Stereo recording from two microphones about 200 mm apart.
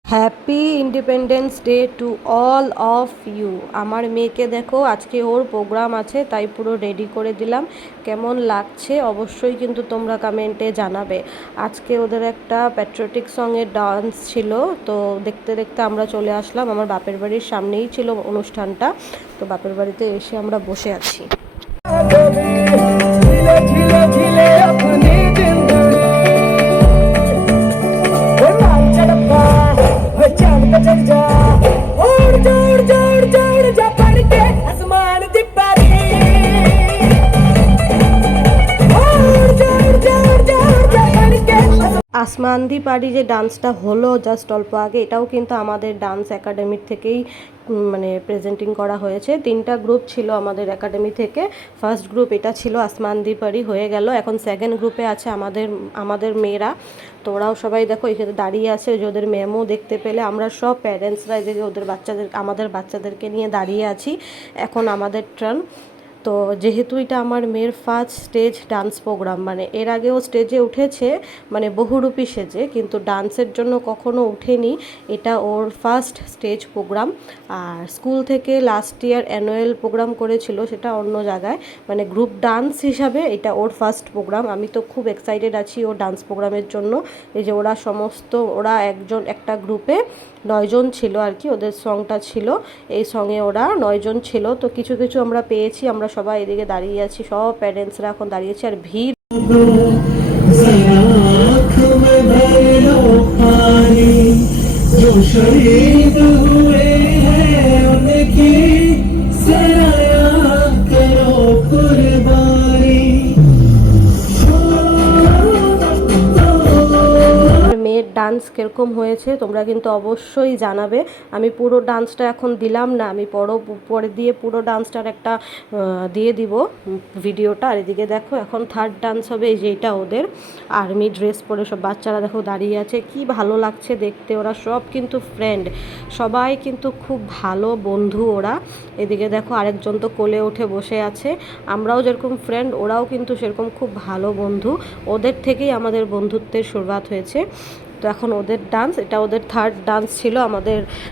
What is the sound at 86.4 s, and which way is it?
A woman's voice, 5° right (ahead or behind).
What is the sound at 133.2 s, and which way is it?
Speech, 15° right (ahead or behind).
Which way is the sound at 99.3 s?
50° left (ahead or behind).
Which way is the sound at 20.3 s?
15° right (ahead or behind).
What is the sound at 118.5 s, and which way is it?
Speech, 5° right (ahead or behind).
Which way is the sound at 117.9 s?
10° right (ahead or behind).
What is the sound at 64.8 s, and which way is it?
A woman's voice, 5° right (ahead or behind).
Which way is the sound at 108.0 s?
55° left (ahead or behind).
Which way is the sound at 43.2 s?
15° right (ahead or behind).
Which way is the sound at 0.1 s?
15° right (ahead or behind).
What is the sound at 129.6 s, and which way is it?
Speech, centre (ahead or behind).